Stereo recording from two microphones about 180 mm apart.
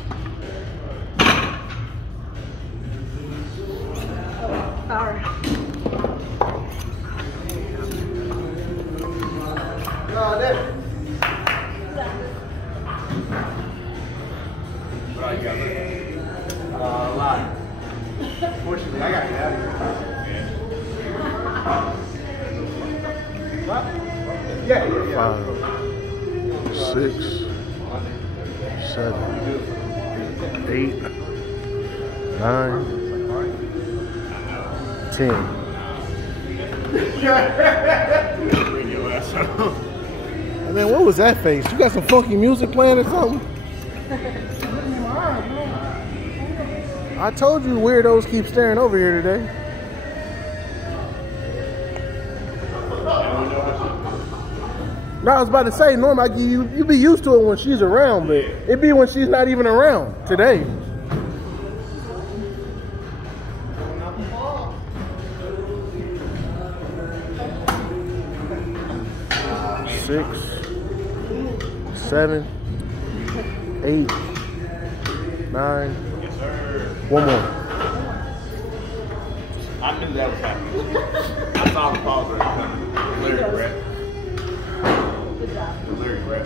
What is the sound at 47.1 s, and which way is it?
A man's voice, 15° right (ahead or behind).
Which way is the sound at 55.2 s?
15° right (ahead or behind).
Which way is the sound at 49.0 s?
30° right (ahead or behind).